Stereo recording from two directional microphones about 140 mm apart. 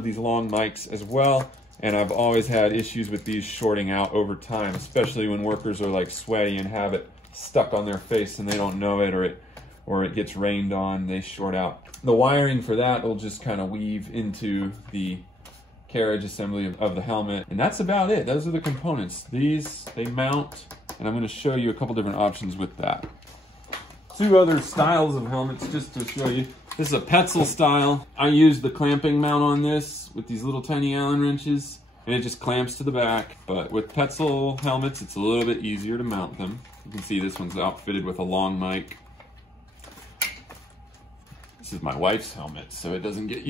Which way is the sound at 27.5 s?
60° left (ahead or behind).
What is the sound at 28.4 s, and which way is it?
Speech, 45° left (ahead or behind).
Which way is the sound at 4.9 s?
55° left (ahead or behind).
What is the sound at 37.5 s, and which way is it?
Speech, 55° left (ahead or behind).